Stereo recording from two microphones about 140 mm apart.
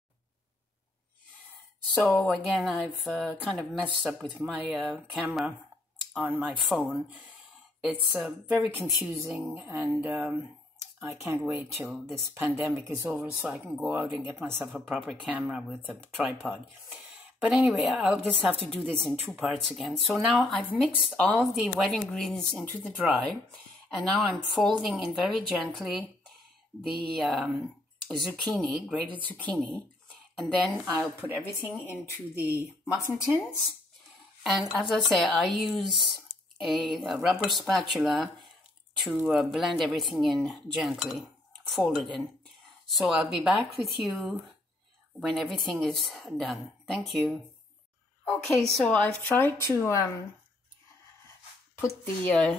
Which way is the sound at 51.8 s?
5° left (ahead or behind).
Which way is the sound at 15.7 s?
10° left (ahead or behind).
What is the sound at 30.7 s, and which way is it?
Speech, 15° right (ahead or behind).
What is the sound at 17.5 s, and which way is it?
A woman's voice, 5° right (ahead or behind).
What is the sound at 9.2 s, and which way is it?
Speech, 15° right (ahead or behind).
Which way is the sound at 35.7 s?
Centre (ahead or behind).